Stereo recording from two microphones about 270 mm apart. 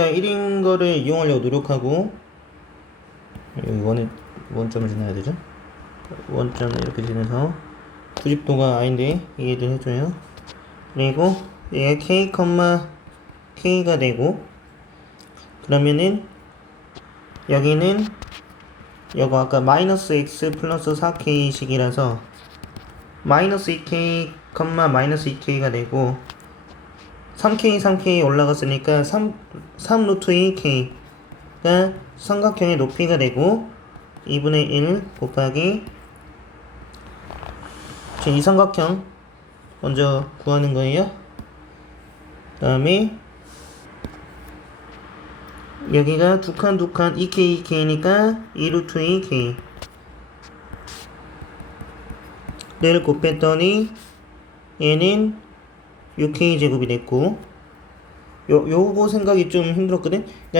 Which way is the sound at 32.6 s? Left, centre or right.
Centre.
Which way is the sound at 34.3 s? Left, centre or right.
Centre.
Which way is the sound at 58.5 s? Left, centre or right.
Centre.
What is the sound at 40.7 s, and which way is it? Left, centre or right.
A man's voice, left.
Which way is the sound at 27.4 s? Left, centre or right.
Centre.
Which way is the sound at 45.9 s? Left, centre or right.
Centre.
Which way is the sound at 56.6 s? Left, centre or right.
Centre.